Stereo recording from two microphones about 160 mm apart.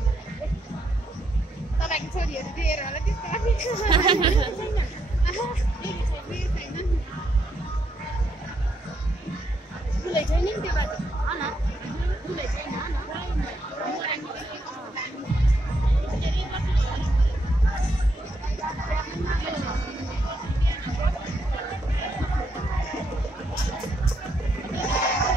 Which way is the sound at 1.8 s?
50° left (ahead or behind).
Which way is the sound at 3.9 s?
30° right (ahead or behind).